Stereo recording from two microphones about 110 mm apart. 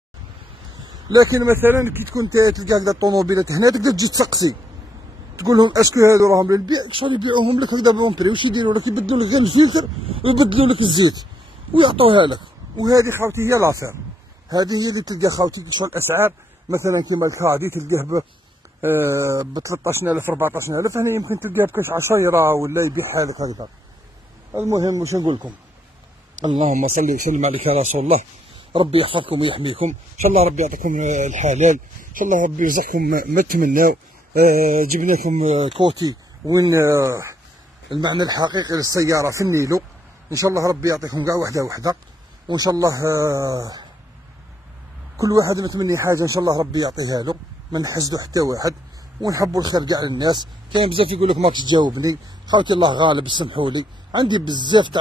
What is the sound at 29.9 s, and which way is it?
Speech, 80° right.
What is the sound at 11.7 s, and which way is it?
Speech, 50° right (ahead or behind).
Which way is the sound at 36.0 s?
30° right (ahead or behind).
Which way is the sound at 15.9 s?
20° right (ahead or behind).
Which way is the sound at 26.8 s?
90° right.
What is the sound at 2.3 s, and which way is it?
Speech, 35° right (ahead or behind).